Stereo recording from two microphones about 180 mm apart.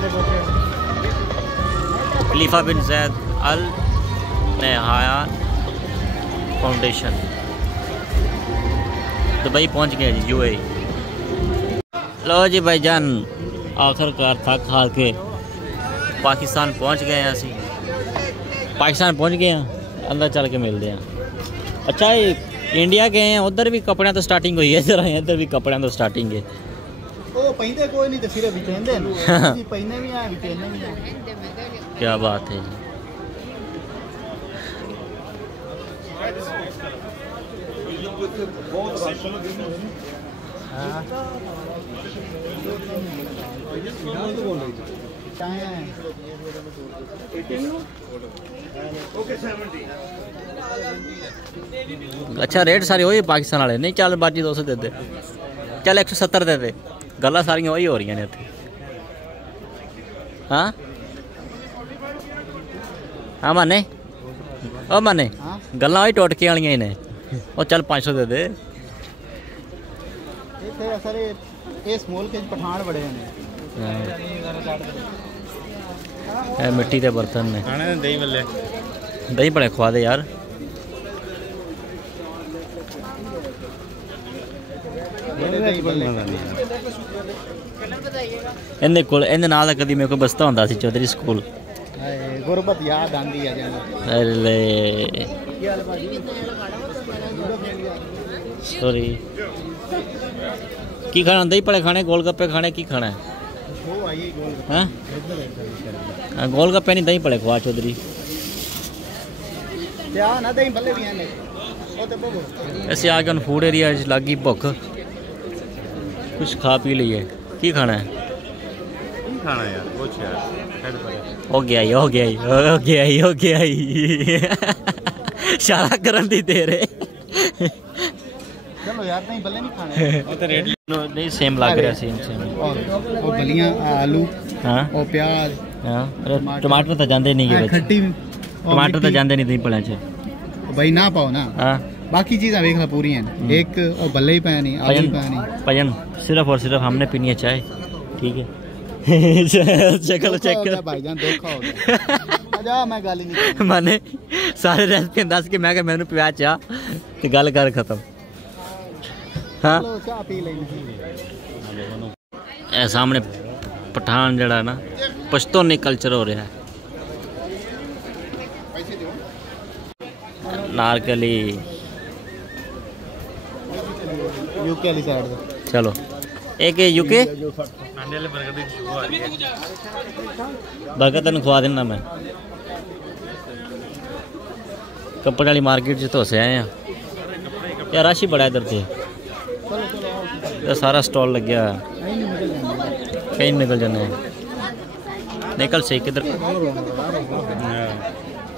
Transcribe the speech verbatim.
खलीफा बिन ज़ैद Al Nahyan foundation Dubai पहुंच गए जी, UAE. लो जी भाईजान, आखिरकार थक हार के पाकिस्तान पहुंच गए हैं। असी पाकिस्तान पहुंच गए हैं, अंदर चल के मिलते हैं। अच्छा इंडिया गए हैं, उधर भी कपड़े तो स्टार्टिंग हुई है, जरा इधर भी कपड़े तो स्टार्टिंग है। कोई नहीं तो सिर्फ विचेंदे भी पहने भी हैं, विचेंदे भी हैं। क्या बात है जी। अच्छा रेट सारे वही पाकिस्तान वाले नहीं, चल बाजी दो सौ दे दे, चल एक सौ सत्तर दे दे, गल्लां सारियां वही हो रही ने इत्थे। हाँ हाँ माने ओ माने गल्लां वही टोटके वालियां ही ने। और चल पाँच सौ दे दे। मिट्टी के बर्तन ने, दही बल्ले दही बड़े खवा दे यार। इन्हें कोल इन्हें नाल कदी मेरे को बसता होंदा सी चौधरी स्कूल। गुरबत याद आंदी है। अरे सॉरी की खाना, दही पड़े खाने, गोलगप्पे खाने, की खाना है? हाँ गोलगप्पे नहीं, दही पड़े खवा चौधरी। ऐसे आगे फूड एरिया लागी भुख, कुछ खा पी लीए। की खाना है? खाना यार कुछ यार हो गया ही हो गया ही हो गया ही हो गया ही इशारा करन दी दे रहे। चलो यार नहीं बल्ले नहीं खाने, वो तो रेट नहीं सेम लग रहा सेम सेम। वो बलियां आलू, हां और प्याज, हां अरे टमाटर तो जांदे नहीं है, खट्टी टमाटर तो जांदे नहीं दही पड़े च भाई ना पाओ ना। हां बाकी चीज़ें देख ला पूरी हैं, एक और बल्ले ही पानी आलू पानी पयन, सिर्फ और सिर्फ हमने पीनी है चाय। ठीक है चेक चेक कर भाईजान, धोखा हो गया। आजा मैं गाली नहीं माने सारे रेसिपी दस के मैं मैंने पिया चाह ते गल कर खत्म। हाँ चाह पी लेनी। ए सामने पठान जड़ा ना पश्तूनी कल्चर हो रहा है। नारकली यूके वाली साइड चलो, एक यूके बर्गर तेन खवा देना। मैं कपड़े वाली मार्केट से तो से आए हैं यार, रश ही बड़ा इधर से, सारा स्टॉल लग गया। कहीं निकल जाने, निकल से किधर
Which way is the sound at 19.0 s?
25° left (ahead or behind).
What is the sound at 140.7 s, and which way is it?
Speech, 75° left (ahead or behind).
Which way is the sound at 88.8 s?
35° left (ahead or behind).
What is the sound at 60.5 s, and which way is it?
A man's voice, 30° left (ahead or behind).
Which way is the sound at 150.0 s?
20° left (ahead or behind).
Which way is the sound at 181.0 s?
40° left (ahead or behind).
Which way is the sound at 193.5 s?
20° left (ahead or behind).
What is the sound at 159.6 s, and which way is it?
Speech, 15° left (ahead or behind).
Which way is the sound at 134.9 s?
70° left (ahead or behind).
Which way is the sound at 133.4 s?
70° left (ahead or behind).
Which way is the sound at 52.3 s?
20° left (ahead or behind).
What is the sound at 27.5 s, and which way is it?
Speech, 65° right (ahead or behind).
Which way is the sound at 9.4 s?
25° left (ahead or behind).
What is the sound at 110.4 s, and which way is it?
Speech, 55° right (ahead or behind).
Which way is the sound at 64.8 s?
25° left (ahead or behind).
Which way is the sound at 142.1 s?
60° left (ahead or behind).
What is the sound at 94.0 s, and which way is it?
Speech, 25° left (ahead or behind).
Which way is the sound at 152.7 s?
30° left (ahead or behind).